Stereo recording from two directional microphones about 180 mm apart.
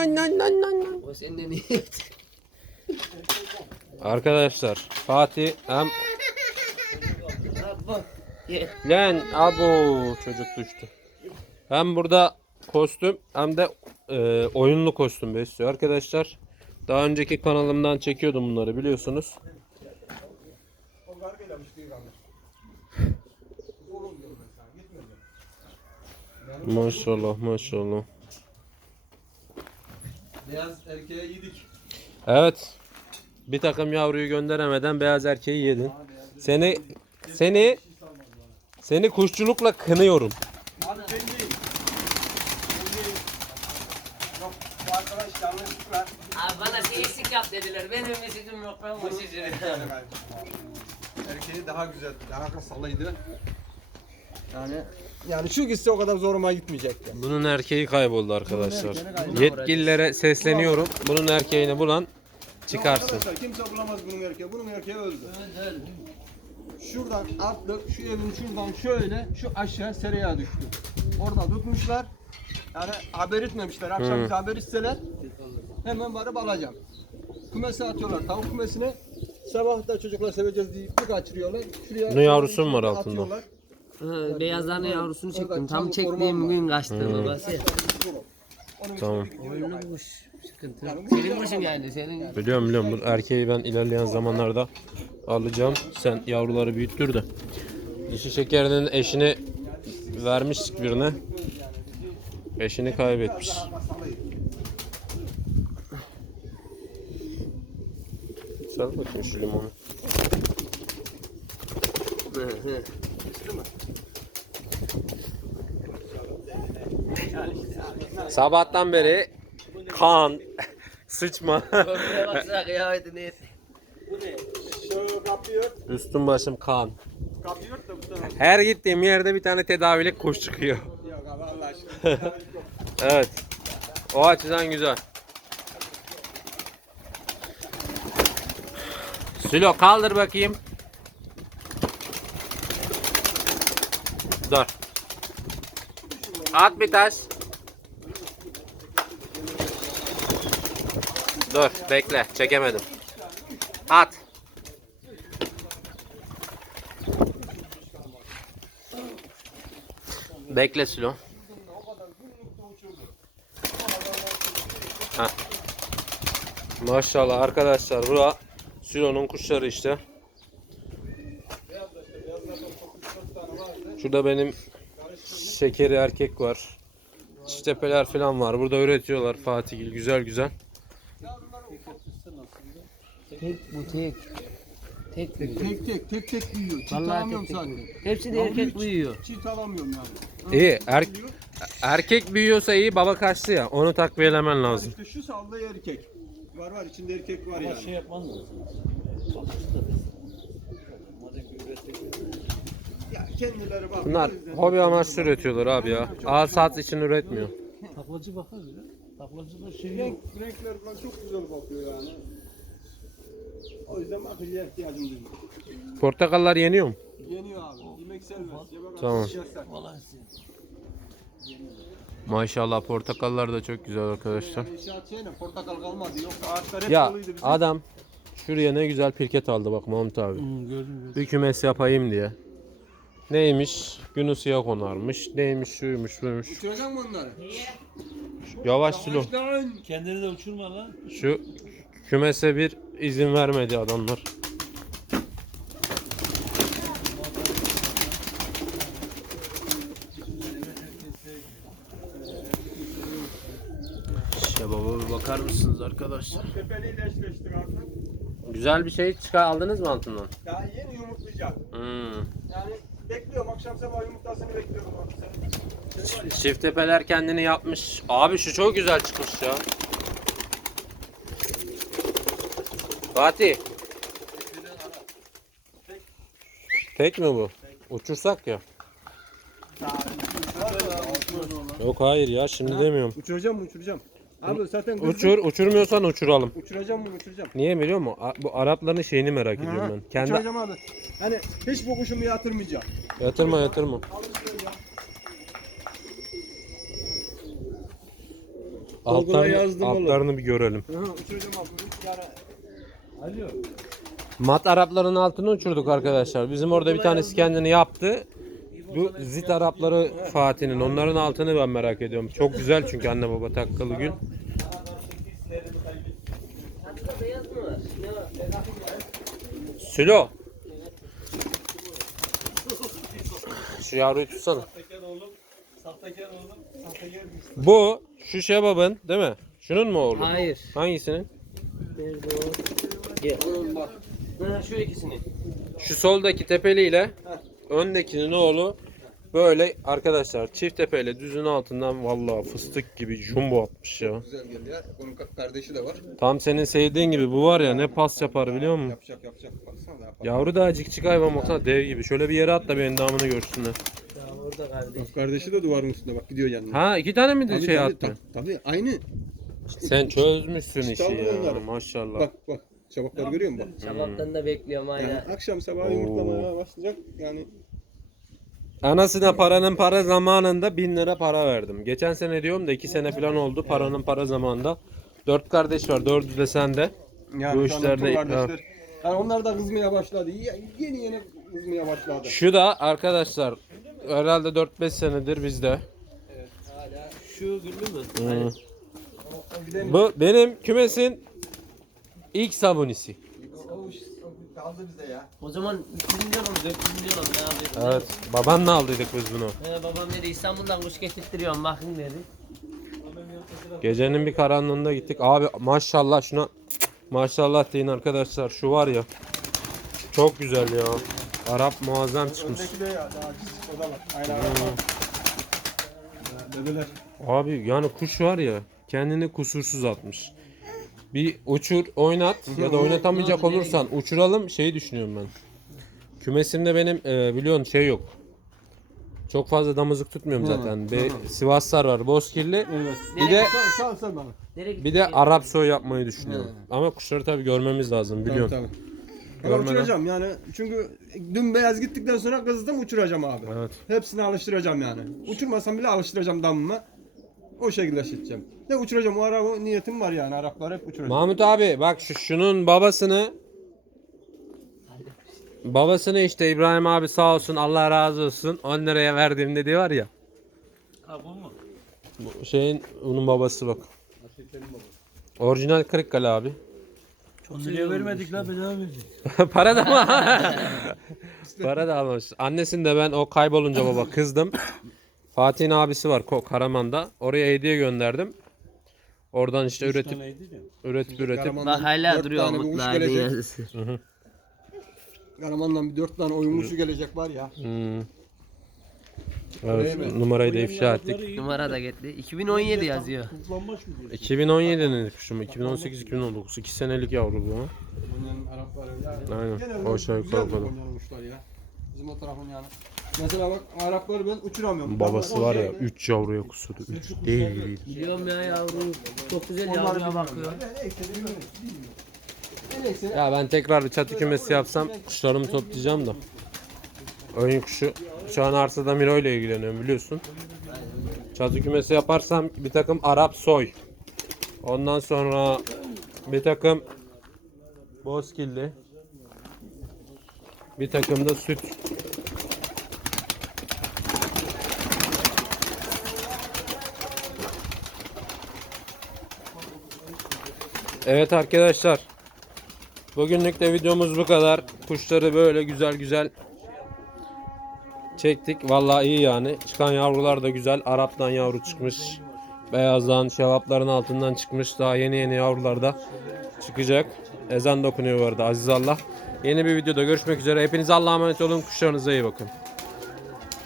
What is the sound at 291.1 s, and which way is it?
Speech, 55° left (ahead or behind).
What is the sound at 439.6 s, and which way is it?
A man's voice, 70° right (ahead or behind).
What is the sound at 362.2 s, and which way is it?
Speech, 65° right (ahead or behind).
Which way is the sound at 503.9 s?
45° left (ahead or behind).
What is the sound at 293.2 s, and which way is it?
Speech, 20° right (ahead or behind).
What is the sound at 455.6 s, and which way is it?
Speech, 25° right (ahead or behind).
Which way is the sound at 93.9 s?
15° right (ahead or behind).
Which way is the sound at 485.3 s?
65° right (ahead or behind).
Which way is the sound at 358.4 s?
60° right (ahead or behind).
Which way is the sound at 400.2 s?
65° right (ahead or behind).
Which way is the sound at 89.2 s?
55° right (ahead or behind).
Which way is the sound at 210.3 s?
60° left (ahead or behind).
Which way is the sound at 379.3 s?
30° left (ahead or behind).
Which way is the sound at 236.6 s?
65° right (ahead or behind).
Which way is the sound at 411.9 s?
15° right (ahead or behind).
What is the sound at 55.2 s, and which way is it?
Speech, 25° right (ahead or behind).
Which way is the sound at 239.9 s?
40° right (ahead or behind).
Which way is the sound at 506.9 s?
20° right (ahead or behind).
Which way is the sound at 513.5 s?
20° right (ahead or behind).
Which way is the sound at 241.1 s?
Centre (ahead or behind).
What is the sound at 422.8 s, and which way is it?
A man's voice, 20° right (ahead or behind).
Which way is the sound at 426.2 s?
25° right (ahead or behind).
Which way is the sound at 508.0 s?
60° left (ahead or behind).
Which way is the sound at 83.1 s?
15° right (ahead or behind).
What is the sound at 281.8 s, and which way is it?
Speech, 35° right (ahead or behind).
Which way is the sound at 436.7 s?
35° right (ahead or behind).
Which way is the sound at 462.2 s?
30° right (ahead or behind).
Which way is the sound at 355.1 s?
60° right (ahead or behind).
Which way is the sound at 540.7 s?
10° left (ahead or behind).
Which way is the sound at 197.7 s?
45° right (ahead or behind).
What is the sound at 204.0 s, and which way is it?
Speech, 20° right (ahead or behind).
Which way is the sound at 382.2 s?
10° right (ahead or behind).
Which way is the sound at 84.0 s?
30° left (ahead or behind).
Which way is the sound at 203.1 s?
65° right (ahead or behind).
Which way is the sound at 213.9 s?
70° left (ahead or behind).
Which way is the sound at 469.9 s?
10° right (ahead or behind).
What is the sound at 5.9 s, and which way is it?
Baby laughter, 40° right (ahead or behind).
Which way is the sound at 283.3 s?
60° left (ahead or behind).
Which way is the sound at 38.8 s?
10° right (ahead or behind).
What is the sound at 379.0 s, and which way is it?
A man's voice, 5° left (ahead or behind).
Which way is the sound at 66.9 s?
65° right (ahead or behind).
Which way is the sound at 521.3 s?
10° right (ahead or behind).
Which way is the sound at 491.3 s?
Centre (ahead or behind).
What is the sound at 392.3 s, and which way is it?
A man's voice, 5° right (ahead or behind).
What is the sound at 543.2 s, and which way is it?
Speech, 5° left (ahead or behind).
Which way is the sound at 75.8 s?
30° right (ahead or behind).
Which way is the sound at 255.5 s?
5° right (ahead or behind).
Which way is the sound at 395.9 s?
40° right (ahead or behind).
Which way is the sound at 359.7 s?
25° right (ahead or behind).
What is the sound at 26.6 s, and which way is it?
Speech, 10° right (ahead or behind).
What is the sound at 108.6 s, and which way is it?
Speech, 15° right (ahead or behind).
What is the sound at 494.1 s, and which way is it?
Speech, 5° right (ahead or behind).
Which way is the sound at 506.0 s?
10° right (ahead or behind).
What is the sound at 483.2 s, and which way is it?
Speech, 5° left (ahead or behind).